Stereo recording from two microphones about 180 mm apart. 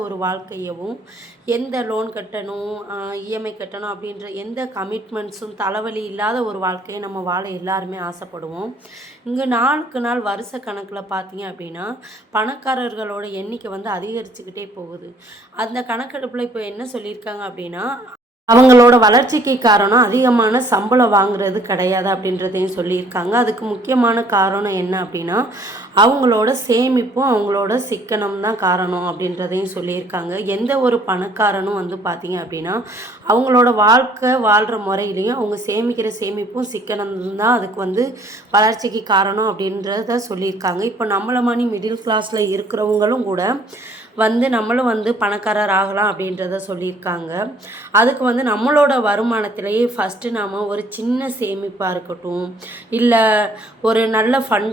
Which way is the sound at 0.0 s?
15° right (ahead or behind).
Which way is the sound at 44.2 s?
10° right (ahead or behind).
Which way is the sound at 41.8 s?
25° right (ahead or behind).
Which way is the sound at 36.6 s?
20° right (ahead or behind).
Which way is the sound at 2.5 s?
Centre (ahead or behind).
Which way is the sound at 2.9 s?
15° right (ahead or behind).